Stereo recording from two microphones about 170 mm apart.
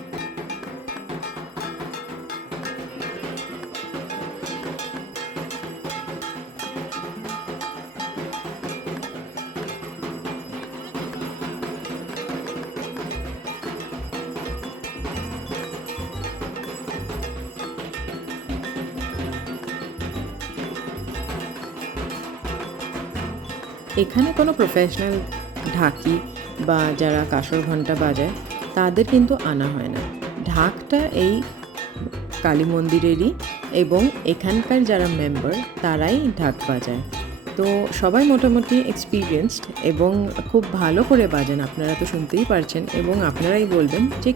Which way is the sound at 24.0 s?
55° right (ahead or behind).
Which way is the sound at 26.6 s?
45° right (ahead or behind).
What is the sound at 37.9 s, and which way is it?
Speech, 45° right (ahead or behind).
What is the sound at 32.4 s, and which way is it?
Speech, 55° right (ahead or behind).